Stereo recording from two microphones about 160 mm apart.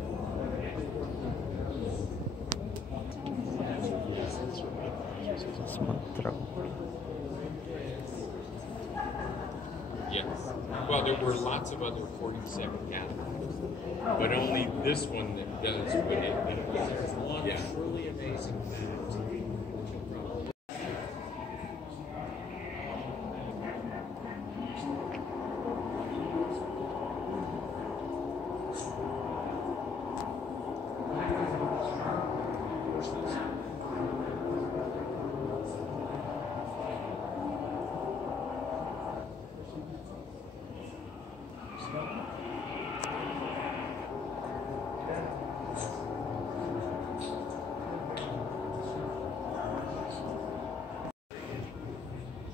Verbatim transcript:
Смотрел. Yes. Well, there were lots of other forty-seven catalogs, but only this one that does what it does. One yeah. truly amazing fact.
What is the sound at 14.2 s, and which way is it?
A man's voice, 65° left (ahead or behind).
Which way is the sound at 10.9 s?
45° left (ahead or behind).